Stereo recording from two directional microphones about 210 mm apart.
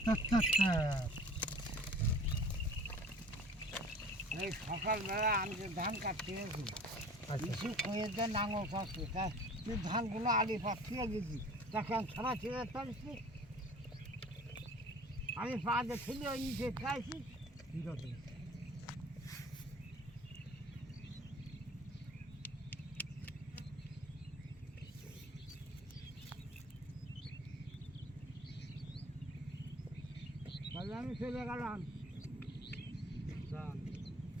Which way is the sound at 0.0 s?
20° left (ahead or behind).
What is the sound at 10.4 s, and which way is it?
Speech, 20° right (ahead or behind).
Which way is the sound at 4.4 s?
40° right (ahead or behind).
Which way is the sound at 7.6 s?
20° right (ahead or behind).